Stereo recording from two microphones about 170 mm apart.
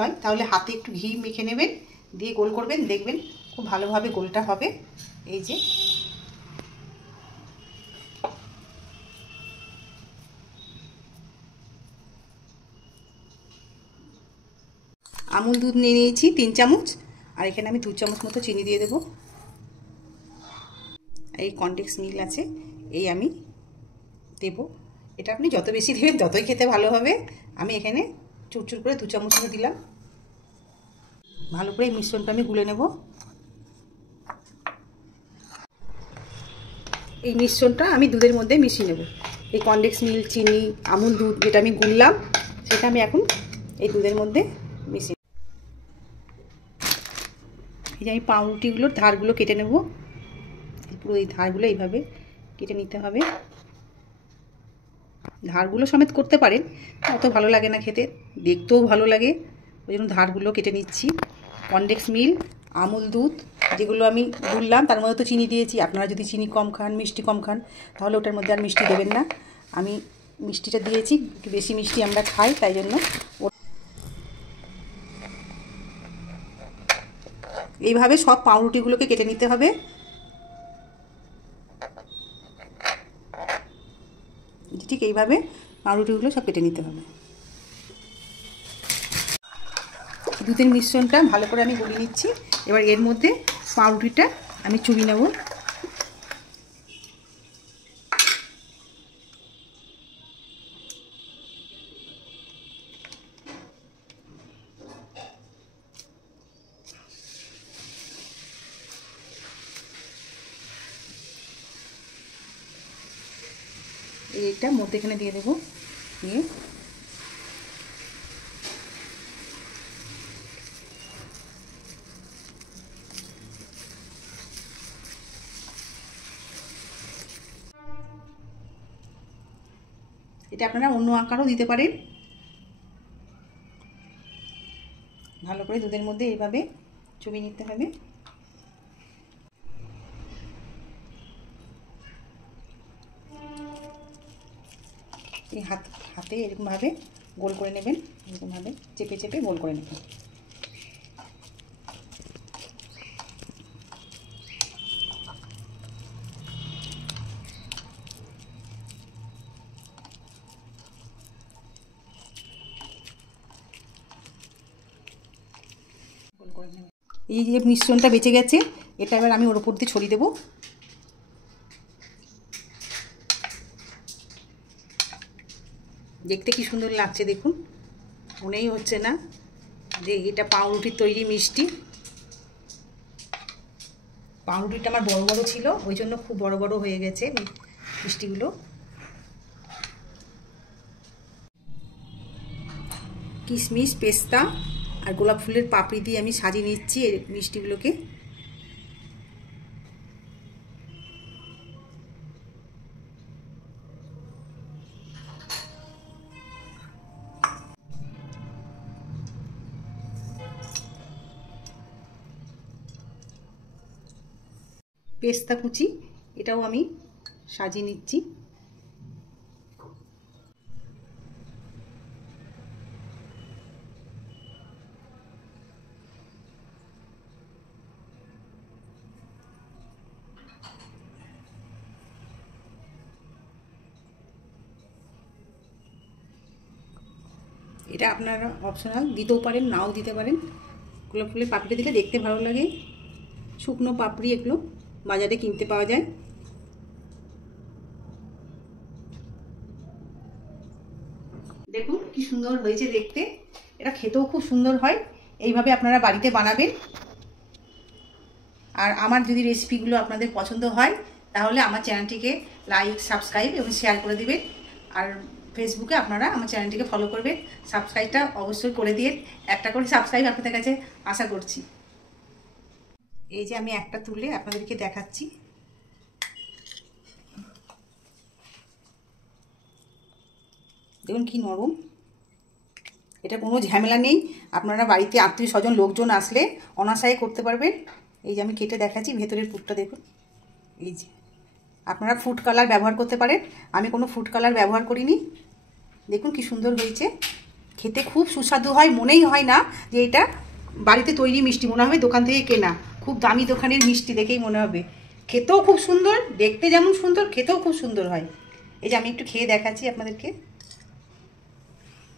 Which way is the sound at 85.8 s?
55° left (ahead or behind).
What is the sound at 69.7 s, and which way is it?
A woman's voice, 35° left (ahead or behind).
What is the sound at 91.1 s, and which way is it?
Speech, 45° left (ahead or behind).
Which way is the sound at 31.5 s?
40° left (ahead or behind).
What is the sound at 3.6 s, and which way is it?
Speech, 25° left (ahead or behind).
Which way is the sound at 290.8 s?
15° left (ahead or behind).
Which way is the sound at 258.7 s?
15° right (ahead or behind).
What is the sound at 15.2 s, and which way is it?
Speech, 60° left (ahead or behind).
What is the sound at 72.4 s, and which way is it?
Speech, 30° left (ahead or behind).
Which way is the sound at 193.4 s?
55° left (ahead or behind).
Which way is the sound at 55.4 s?
60° left (ahead or behind).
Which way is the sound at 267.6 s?
5° left (ahead or behind).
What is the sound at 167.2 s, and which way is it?
Speech, 60° left (ahead or behind).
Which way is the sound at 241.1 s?
35° left (ahead or behind).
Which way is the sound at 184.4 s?
50° left (ahead or behind).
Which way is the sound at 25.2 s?
65° left (ahead or behind).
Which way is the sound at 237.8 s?
50° left (ahead or behind).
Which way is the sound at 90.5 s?
65° left (ahead or behind).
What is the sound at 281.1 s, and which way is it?
Speech, 30° left (ahead or behind).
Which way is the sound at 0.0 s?
Centre (ahead or behind).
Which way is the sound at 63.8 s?
40° left (ahead or behind).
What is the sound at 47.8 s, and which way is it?
A woman's voice, 50° left (ahead or behind).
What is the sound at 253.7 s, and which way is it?
A woman's voice, 5° right (ahead or behind).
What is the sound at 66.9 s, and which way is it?
Speech, 40° left (ahead or behind).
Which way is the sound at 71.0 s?
45° left (ahead or behind).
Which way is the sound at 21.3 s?
55° left (ahead or behind).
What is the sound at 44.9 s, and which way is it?
Speech, 50° left (ahead or behind).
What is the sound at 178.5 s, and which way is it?
A woman's voice, 65° left (ahead or behind).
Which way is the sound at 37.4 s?
65° left (ahead or behind).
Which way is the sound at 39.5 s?
60° left (ahead or behind).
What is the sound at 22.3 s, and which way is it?
A woman's voice, 55° left (ahead or behind).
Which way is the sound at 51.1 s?
60° left (ahead or behind).